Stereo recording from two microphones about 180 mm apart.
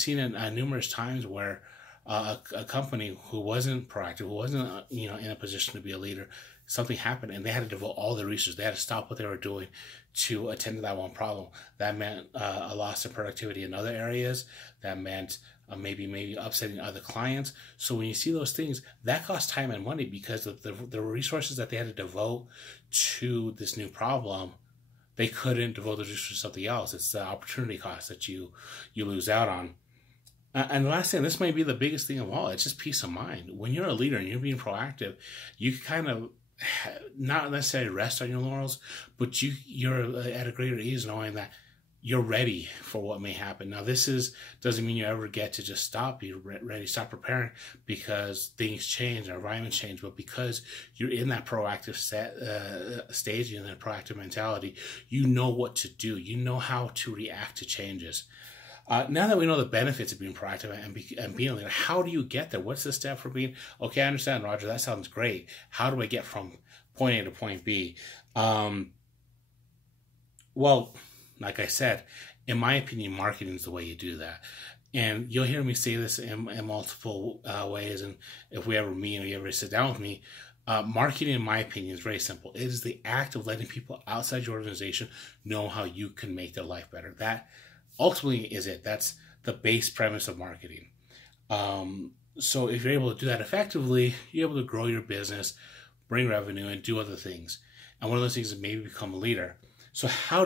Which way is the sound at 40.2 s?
5° right (ahead or behind).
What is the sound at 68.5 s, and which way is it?
Speech, 10° right (ahead or behind).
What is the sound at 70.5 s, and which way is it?
Speech, 10° right (ahead or behind).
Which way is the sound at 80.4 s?
5° right (ahead or behind).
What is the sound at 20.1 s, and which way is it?
Speech, 5° right (ahead or behind).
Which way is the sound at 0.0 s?
5° right (ahead or behind).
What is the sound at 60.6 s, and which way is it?
Speech, 5° right (ahead or behind).